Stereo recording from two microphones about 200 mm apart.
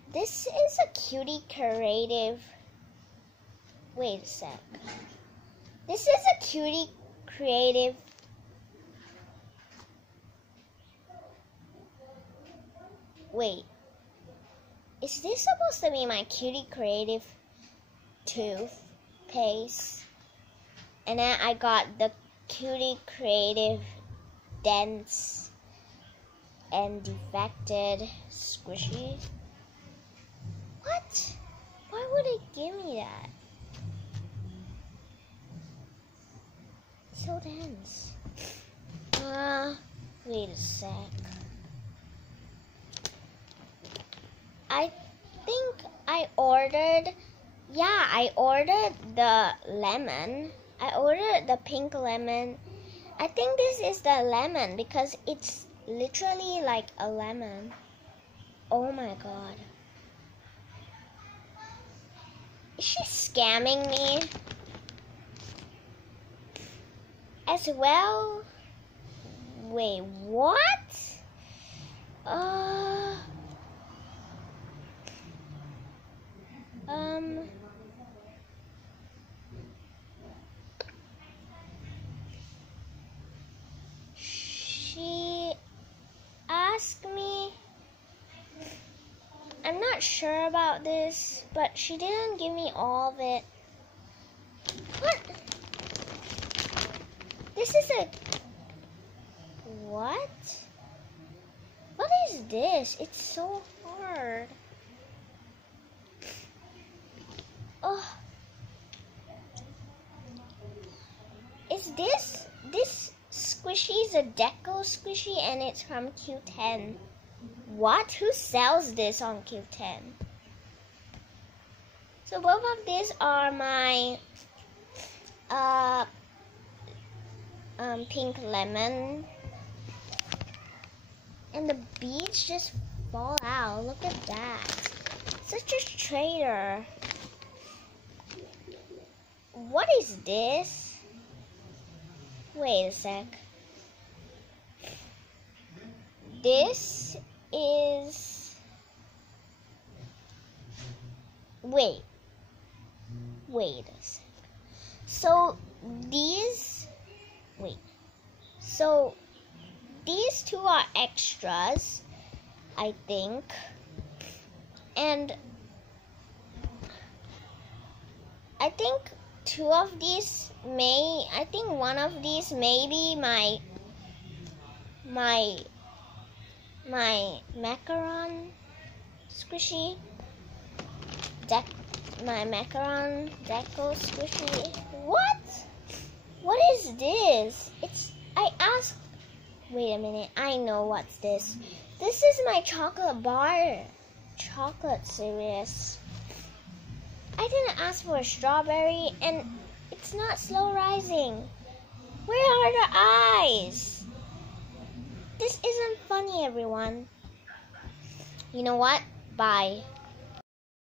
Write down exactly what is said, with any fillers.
This is a cutie creative. Wait a sec. This is a cutie creative. Wait. Is this supposed to be my cutie creative toothpaste? And then I got the cutie creative dense and defected squishy. What? Why would it give me that? It's so dense. Uh, wait a sec. I think I ordered, yeah, I ordered the lemon. I ordered the pink lemon. I think this is the lemon because it's literally like a lemon. Oh my god. Is she scamming me? As well? Wait, what? Uh... Um... She asked me, I'm not sure about this, but she didn't give me all of it. What? This is a... What? What is this? It's so hard. Oh. Is this... This squishy is a Deco squishy and it's from Q ten. What? Who sells this on Q ten? So both of these are my uh, um, pink lemon. And the beads just fall out. Look at that. Such a traitor. What is this? Wait a sec. This is... Wait. Wait a sec. So these... Wait. So these two are extras, I think. And I think two of these may, I think one of these may be my, my, my macaron squishy, Dec my macaron Deco squishy. What? What is this? It's, I asked, wait a minute, I know what's this. This is my chocolate bar, chocolate series. I didn't ask for a strawberry, and it's not slow rising. Where are the eyes? This isn't funny, everyone. You know what? Bye.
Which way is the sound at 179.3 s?
10° right (ahead or behind).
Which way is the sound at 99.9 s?
5° right (ahead or behind).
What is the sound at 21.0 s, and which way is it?
A woman's voice, 10° right (ahead or behind).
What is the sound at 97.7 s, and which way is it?
A child's voice, 10° right (ahead or behind).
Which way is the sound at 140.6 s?
10° right (ahead or behind).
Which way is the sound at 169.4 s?
10° right (ahead or behind).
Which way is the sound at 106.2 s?
10° right (ahead or behind).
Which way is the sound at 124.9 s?
15° right (ahead or behind).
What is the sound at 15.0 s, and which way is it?
A woman's voice, 10° right (ahead or behind).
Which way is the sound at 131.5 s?
5° right (ahead or behind).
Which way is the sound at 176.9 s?
5° right (ahead or behind).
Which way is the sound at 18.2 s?
10° right (ahead or behind).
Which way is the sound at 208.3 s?
10° right (ahead or behind).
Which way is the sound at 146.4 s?
5° right (ahead or behind).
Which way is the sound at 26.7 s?
10° right (ahead or behind).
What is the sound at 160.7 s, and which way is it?
A woman's voice, centre (ahead or behind).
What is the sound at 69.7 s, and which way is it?
Speech, 10° right (ahead or behind).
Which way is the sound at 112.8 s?
10° left (ahead or behind).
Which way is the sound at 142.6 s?
5° right (ahead or behind).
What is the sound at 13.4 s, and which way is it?
A woman's voice, 10° right (ahead or behind).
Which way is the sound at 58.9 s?
10° right (ahead or behind).